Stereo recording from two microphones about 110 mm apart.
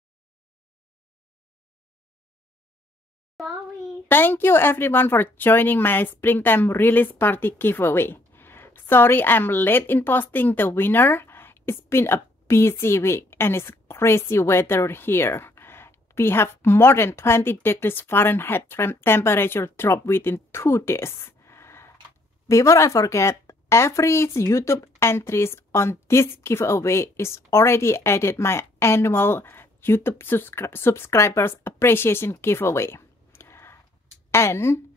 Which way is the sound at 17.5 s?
20° left (ahead or behind).